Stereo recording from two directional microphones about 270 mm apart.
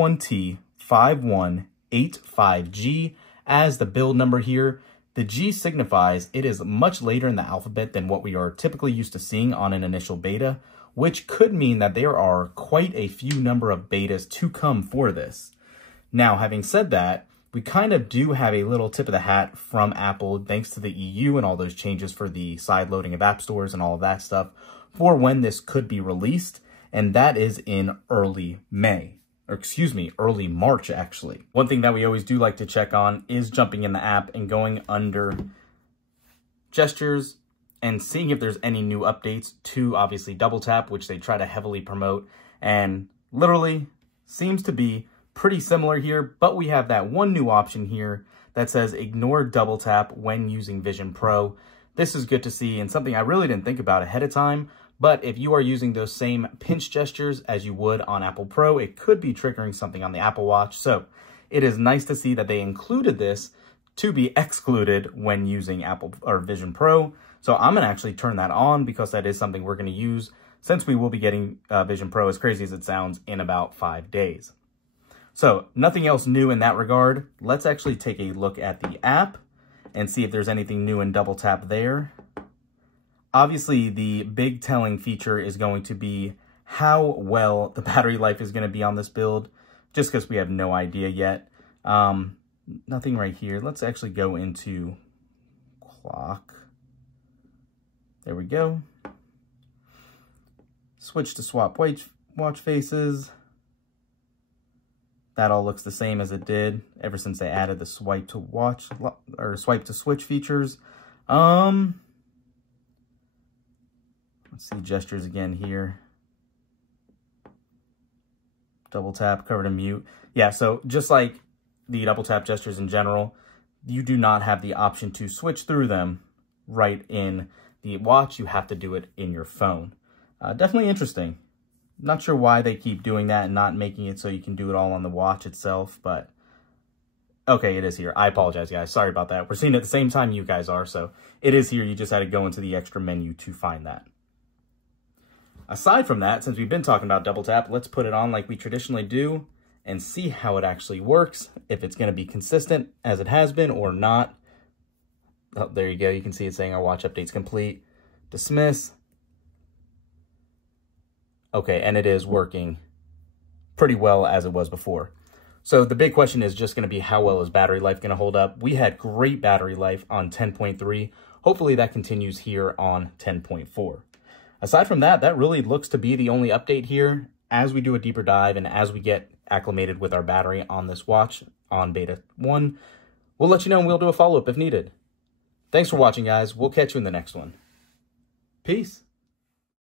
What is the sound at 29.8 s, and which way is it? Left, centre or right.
Speech, left.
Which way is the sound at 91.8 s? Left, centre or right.
Centre.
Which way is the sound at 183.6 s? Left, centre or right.
Left.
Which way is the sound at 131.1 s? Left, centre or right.
Centre.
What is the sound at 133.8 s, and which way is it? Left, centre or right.
Speech, centre.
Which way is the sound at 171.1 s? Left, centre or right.
Left.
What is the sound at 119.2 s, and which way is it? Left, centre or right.
Speech, centre.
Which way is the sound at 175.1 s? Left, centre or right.
Centre.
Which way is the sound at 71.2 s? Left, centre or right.
Centre.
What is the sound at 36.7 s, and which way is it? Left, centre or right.
Speech, centre.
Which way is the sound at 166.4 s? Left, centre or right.
Left.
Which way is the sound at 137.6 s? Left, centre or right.
Centre.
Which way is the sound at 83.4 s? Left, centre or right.
Centre.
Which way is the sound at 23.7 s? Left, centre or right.
Left.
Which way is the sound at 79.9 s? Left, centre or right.
Centre.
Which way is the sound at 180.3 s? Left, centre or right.
Centre.